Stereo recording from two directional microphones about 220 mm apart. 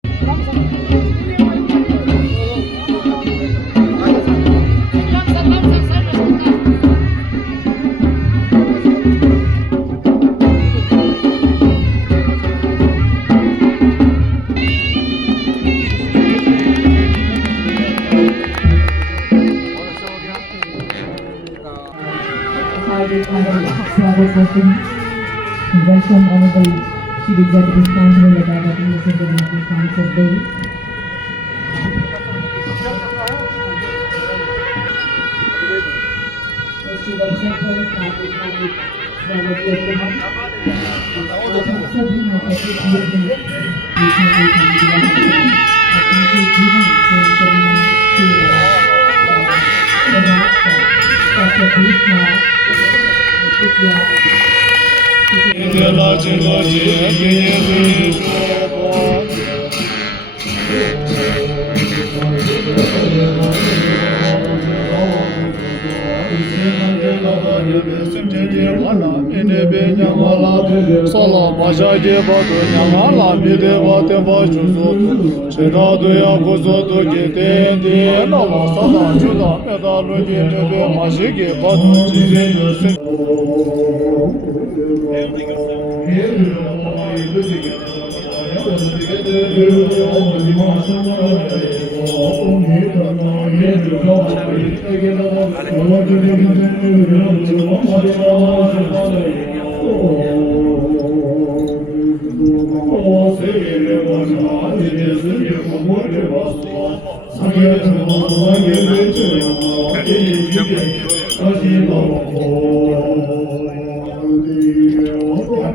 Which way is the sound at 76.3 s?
60° right (ahead or behind).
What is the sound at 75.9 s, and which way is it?
Mantra, 35° right (ahead or behind).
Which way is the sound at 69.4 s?
50° right (ahead or behind).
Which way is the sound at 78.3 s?
30° right (ahead or behind).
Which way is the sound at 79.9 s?
45° right (ahead or behind).